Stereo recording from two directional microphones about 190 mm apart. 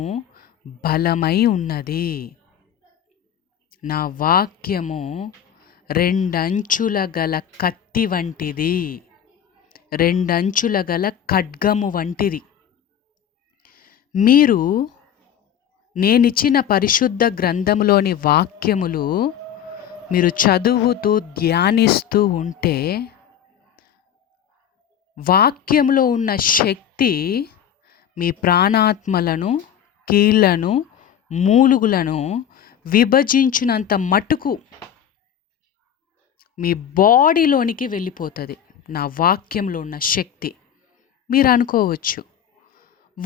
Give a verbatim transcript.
బలమై ఉన్నది. నా వాక్యము రెండంచుల గల కత్తి వంటిది, రెండంచుల గల ఖడ్గము వంటిది. మీరు నేనిచ్చిన పరిశుద్ధ గ్రంథములోని వాక్యములు మీరు చదువుతూ ధ్యానిస్తూ ఉంటే వాక్యంలో ఉన్న శక్తి మీ ప్రాణాత్మలను, కీళ్లను, మూలుగులను విభజించినంత మటుకు మీ బాడీలోనికి వెళ్ళిపోతుంది. నా వాక్యంలో ఉన్న శక్తి. మీరు అనుకోవచ్చు,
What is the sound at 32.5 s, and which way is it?
Speech, 50° left (ahead or behind).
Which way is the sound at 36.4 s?
50° left (ahead or behind).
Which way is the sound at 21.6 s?
55° left (ahead or behind).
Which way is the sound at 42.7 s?
50° left (ahead or behind).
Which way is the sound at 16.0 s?
50° left (ahead or behind).